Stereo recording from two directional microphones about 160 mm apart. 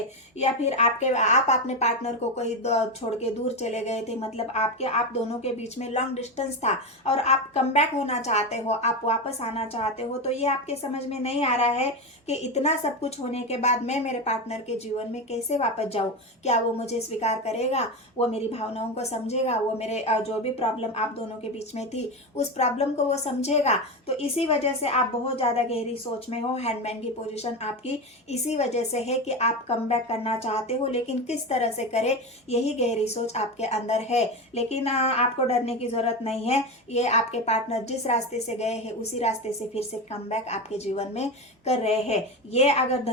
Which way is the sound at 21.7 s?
40° left (ahead or behind).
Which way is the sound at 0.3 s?
45° left (ahead or behind).